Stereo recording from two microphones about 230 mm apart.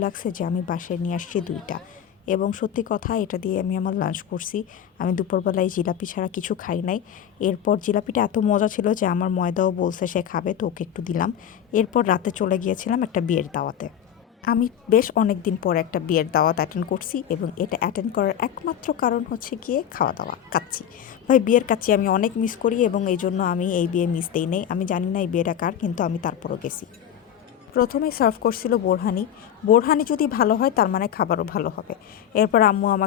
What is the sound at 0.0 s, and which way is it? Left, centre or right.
A woman's voice, left.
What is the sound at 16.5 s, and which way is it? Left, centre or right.
A woman's voice, left.